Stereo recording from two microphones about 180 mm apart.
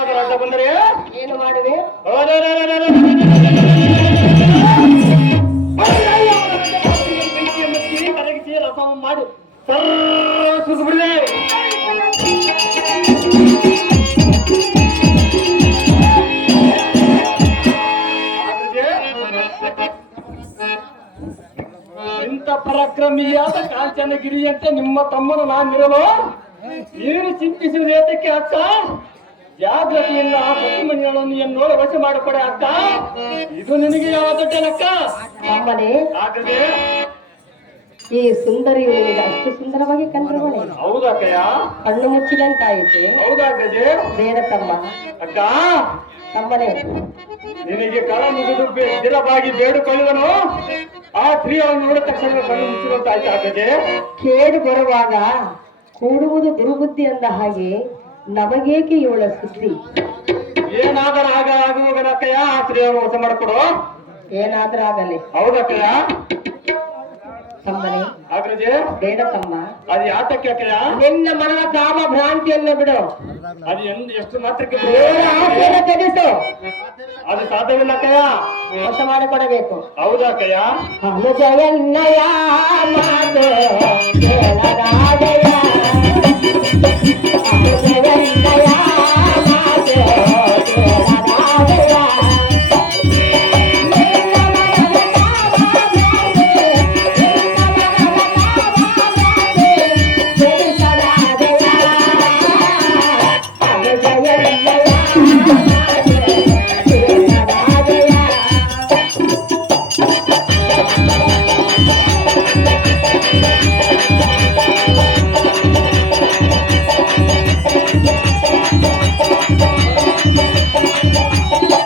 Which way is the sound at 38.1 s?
40° right (ahead or behind).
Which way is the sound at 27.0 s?
35° right (ahead or behind).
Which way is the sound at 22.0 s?
35° right (ahead or behind).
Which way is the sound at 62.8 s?
35° right (ahead or behind).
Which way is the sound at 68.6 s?
40° right (ahead or behind).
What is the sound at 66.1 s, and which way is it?
Music, 40° right (ahead or behind).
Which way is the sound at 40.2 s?
85° left.